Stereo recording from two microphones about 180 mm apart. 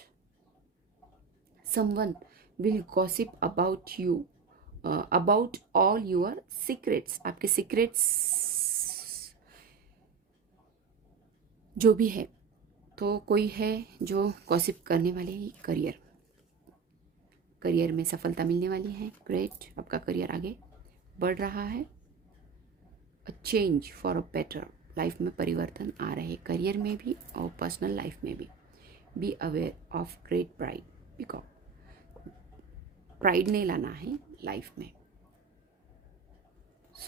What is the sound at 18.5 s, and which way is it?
Speech, 60° right (ahead or behind).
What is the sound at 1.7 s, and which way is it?
Speech, 60° right (ahead or behind).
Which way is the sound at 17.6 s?
60° right (ahead or behind).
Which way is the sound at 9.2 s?
55° right (ahead or behind).